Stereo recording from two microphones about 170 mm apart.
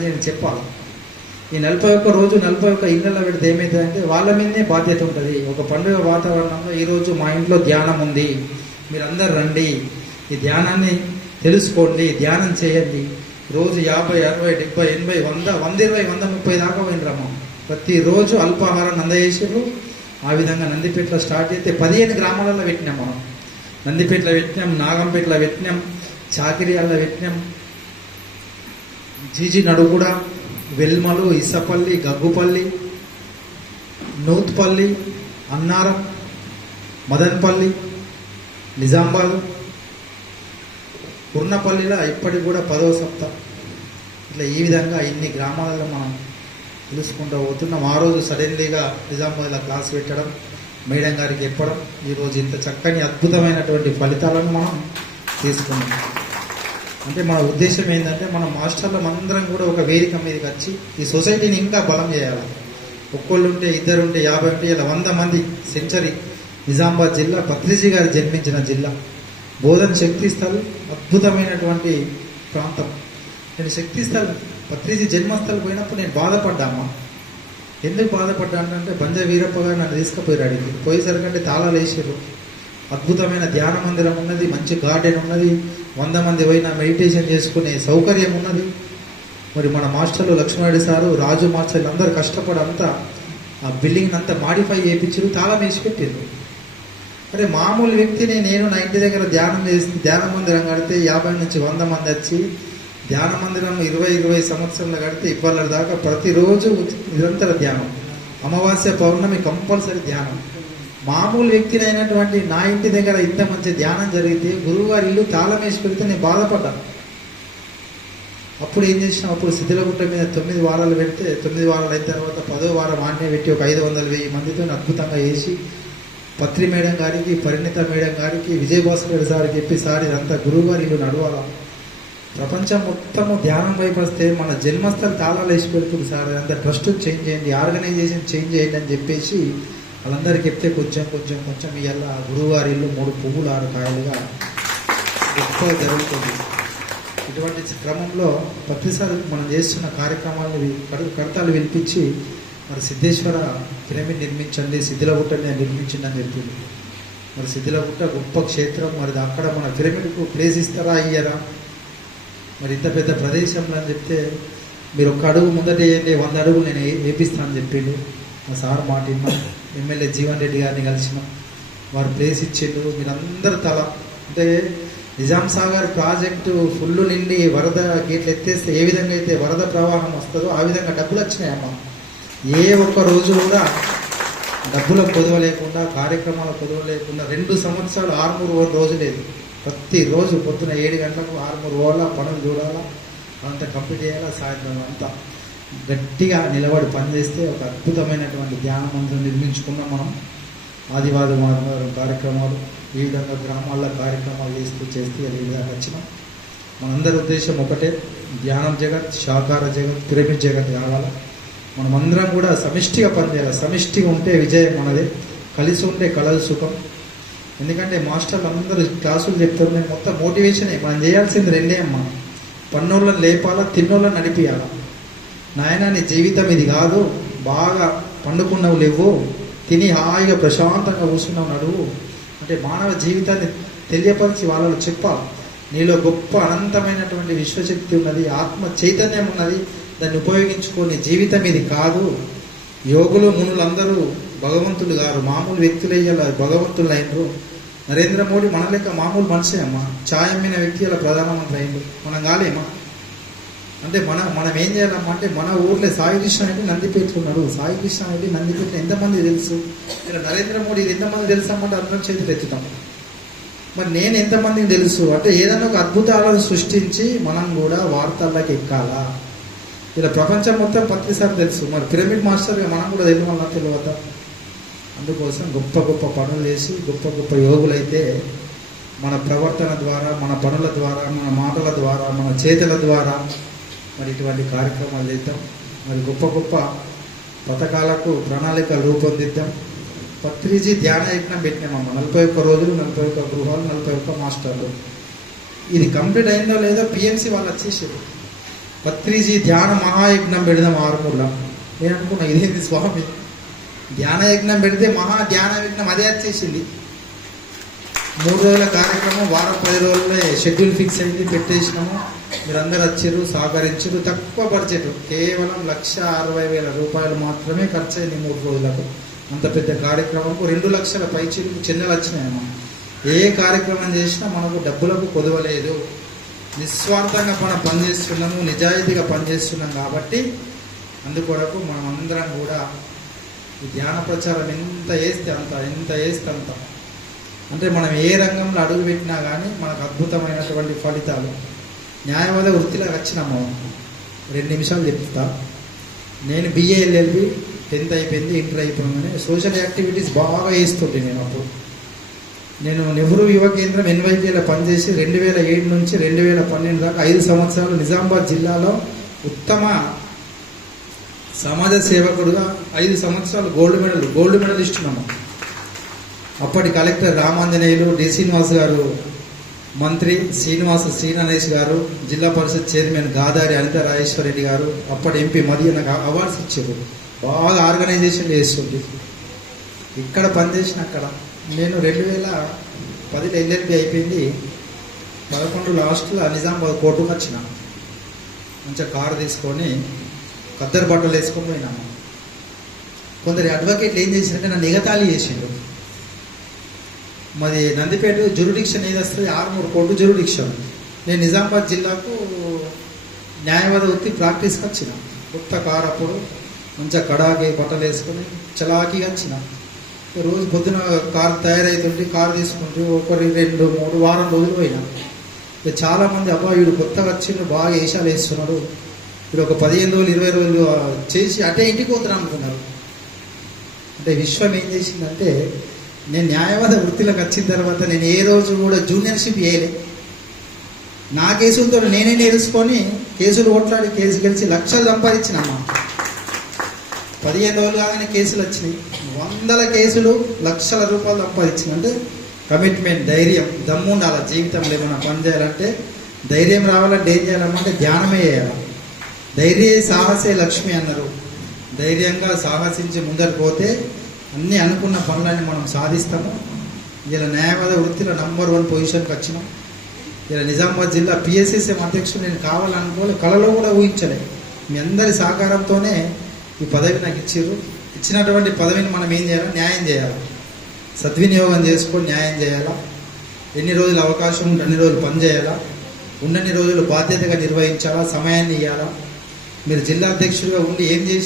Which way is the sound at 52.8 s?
55° right (ahead or behind).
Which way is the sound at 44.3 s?
50° right (ahead or behind).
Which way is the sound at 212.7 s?
55° right (ahead or behind).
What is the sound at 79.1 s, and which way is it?
A man's voice, 50° right (ahead or behind).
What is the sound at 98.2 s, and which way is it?
A man's voice, 50° right (ahead or behind).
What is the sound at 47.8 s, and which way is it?
A man's voice, 50° right (ahead or behind).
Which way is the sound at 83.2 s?
50° right (ahead or behind).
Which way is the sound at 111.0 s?
55° right (ahead or behind).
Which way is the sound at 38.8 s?
55° right (ahead or behind).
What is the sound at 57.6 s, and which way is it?
A man's voice, 50° right (ahead or behind).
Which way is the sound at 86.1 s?
50° right (ahead or behind).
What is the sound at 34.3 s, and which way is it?
A man's voice, 50° right (ahead or behind).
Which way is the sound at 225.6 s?
55° right (ahead or behind).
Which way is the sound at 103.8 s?
50° right (ahead or behind).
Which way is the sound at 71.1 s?
50° right (ahead or behind).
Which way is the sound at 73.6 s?
50° right (ahead or behind).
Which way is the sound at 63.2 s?
50° right (ahead or behind).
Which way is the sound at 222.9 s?
55° right (ahead or behind).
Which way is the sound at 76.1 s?
50° right (ahead or behind).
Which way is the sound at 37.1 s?
55° right (ahead or behind).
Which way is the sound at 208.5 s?
55° right (ahead or behind).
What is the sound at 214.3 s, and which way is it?
Speech, 55° right (ahead or behind).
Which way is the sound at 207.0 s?
55° right (ahead or behind).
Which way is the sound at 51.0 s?
50° right (ahead or behind).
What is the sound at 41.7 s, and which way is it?
A man's voice, 55° right (ahead or behind).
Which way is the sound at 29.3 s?
55° right (ahead or behind).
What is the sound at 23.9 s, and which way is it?
A man's voice, 55° right (ahead or behind).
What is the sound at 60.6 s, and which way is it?
A man's voice, 50° right (ahead or behind).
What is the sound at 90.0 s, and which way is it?
A man's voice, 50° right (ahead or behind).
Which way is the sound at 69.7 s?
50° right (ahead or behind).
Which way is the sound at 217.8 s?
55° right (ahead or behind).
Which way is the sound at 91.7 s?
50° right (ahead or behind).